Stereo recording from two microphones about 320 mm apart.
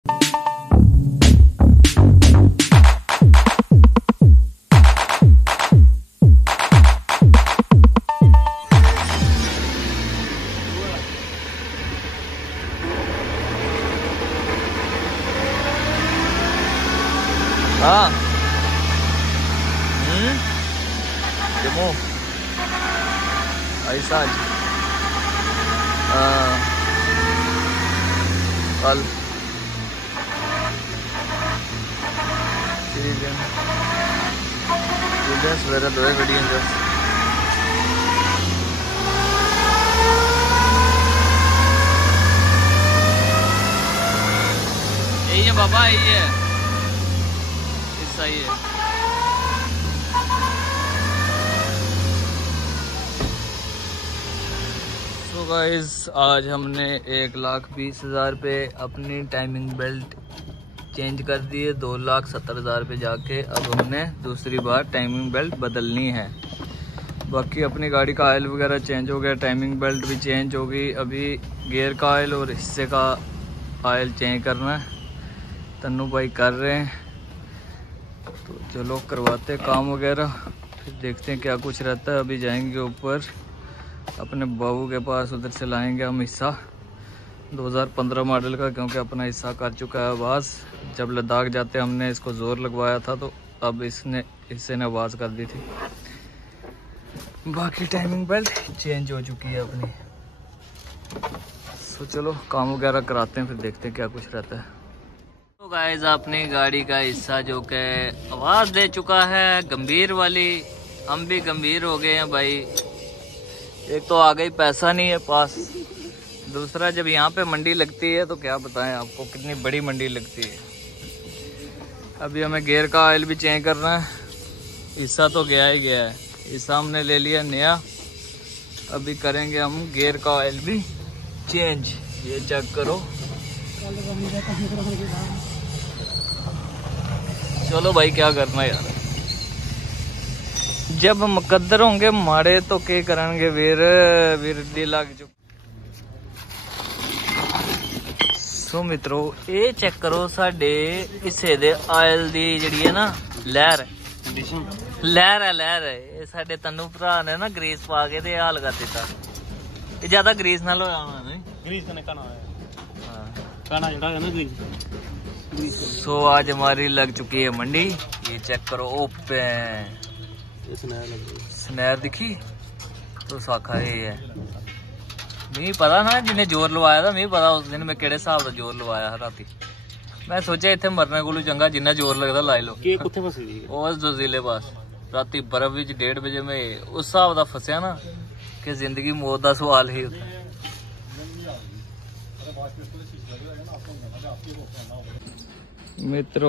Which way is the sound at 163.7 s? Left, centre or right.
Centre.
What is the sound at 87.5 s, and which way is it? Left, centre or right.
A man's voice, centre.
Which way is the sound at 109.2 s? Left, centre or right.
Centre.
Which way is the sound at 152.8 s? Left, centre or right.
Centre.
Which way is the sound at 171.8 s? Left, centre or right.
Centre.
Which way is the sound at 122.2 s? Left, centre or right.
Centre.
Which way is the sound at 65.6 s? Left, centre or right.
Centre.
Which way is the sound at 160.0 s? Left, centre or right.
Centre.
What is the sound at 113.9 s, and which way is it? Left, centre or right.
Speech, centre.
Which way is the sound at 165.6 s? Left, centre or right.
Centre.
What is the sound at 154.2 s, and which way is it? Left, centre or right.
Speech, centre.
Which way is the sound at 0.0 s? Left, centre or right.
Centre.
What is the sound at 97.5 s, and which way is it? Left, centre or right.
Speech, centre.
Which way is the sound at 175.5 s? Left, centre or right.
Centre.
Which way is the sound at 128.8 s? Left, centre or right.
Centre.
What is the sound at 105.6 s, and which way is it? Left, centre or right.
Speech, centre.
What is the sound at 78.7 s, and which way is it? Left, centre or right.
Speech, centre.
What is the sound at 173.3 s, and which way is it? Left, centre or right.
Speech, centre.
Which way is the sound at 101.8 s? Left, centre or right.
Centre.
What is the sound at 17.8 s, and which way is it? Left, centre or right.
Vehicle, centre.